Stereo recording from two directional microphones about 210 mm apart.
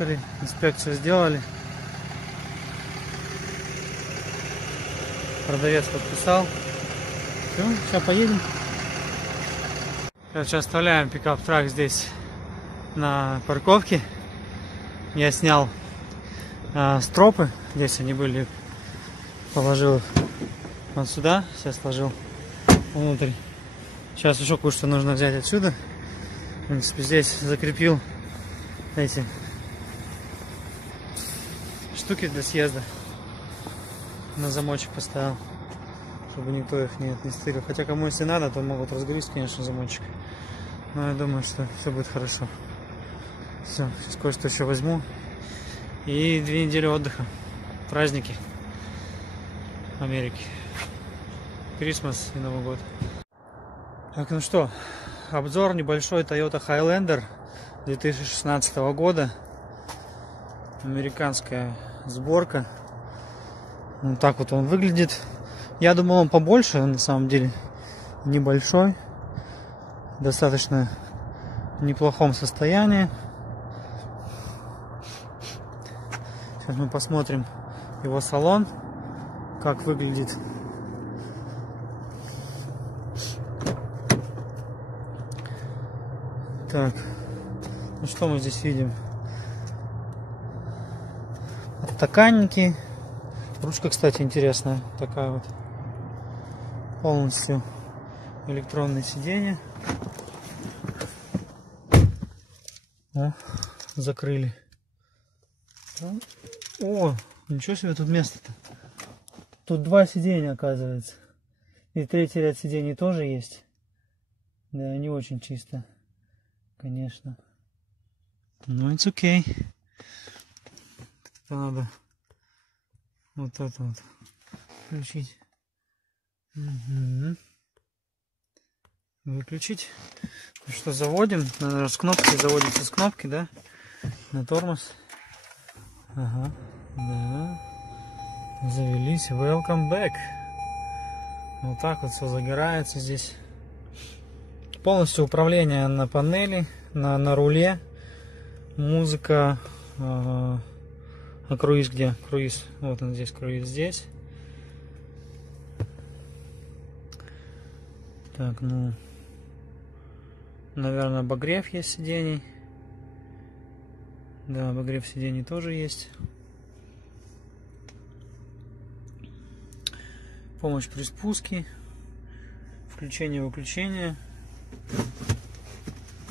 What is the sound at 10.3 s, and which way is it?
Speech, centre (ahead or behind).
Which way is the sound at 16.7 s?
Centre (ahead or behind).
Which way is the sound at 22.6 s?
30° left (ahead or behind).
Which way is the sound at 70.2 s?
15° left (ahead or behind).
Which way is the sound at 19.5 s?
20° left (ahead or behind).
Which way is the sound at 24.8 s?
20° left (ahead or behind).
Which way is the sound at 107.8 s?
50° right (ahead or behind).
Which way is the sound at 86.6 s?
15° left (ahead or behind).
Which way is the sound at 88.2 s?
10° left (ahead or behind).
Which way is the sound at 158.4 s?
10° left (ahead or behind).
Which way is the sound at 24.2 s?
35° left (ahead or behind).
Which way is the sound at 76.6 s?
15° left (ahead or behind).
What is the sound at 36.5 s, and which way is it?
A man's voice, 15° left (ahead or behind).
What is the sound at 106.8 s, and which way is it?
Speech, 15° right (ahead or behind).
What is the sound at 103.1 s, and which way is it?
Speech, 15° left (ahead or behind).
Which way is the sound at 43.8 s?
15° left (ahead or behind).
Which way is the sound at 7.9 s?
20° left (ahead or behind).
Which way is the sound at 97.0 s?
15° left (ahead or behind).